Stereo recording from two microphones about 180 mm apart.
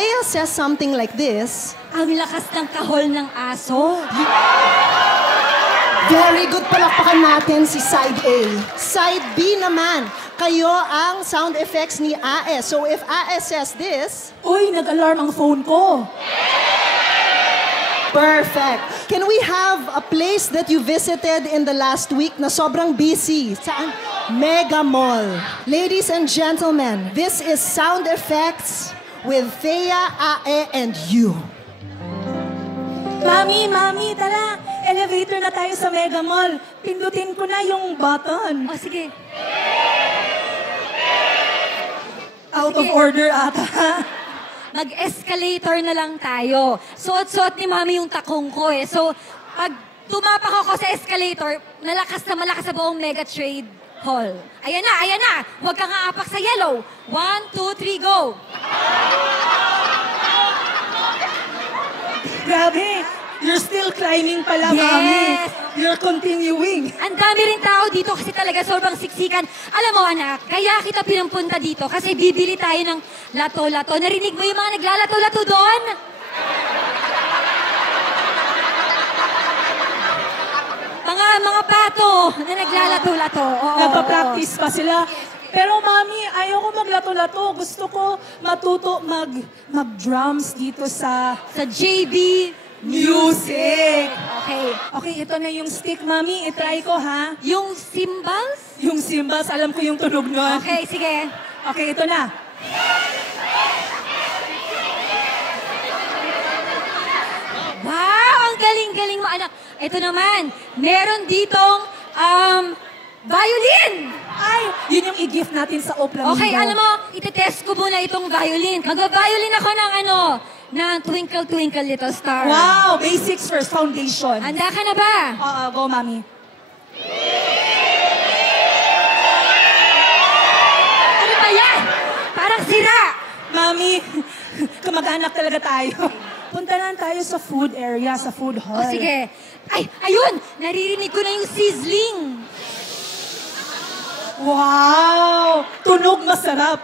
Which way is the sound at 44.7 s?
Centre (ahead or behind).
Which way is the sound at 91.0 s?
Centre (ahead or behind).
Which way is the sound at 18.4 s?
Centre (ahead or behind).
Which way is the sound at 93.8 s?
20° right (ahead or behind).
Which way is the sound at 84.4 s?
Centre (ahead or behind).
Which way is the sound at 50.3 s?
Centre (ahead or behind).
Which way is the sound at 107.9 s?
Centre (ahead or behind).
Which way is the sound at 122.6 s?
20° right (ahead or behind).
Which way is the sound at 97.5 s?
Centre (ahead or behind).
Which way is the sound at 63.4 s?
20° right (ahead or behind).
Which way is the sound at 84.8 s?
20° right (ahead or behind).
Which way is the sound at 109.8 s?
Centre (ahead or behind).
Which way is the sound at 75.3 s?
20° right (ahead or behind).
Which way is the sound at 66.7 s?
Centre (ahead or behind).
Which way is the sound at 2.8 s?
Centre (ahead or behind).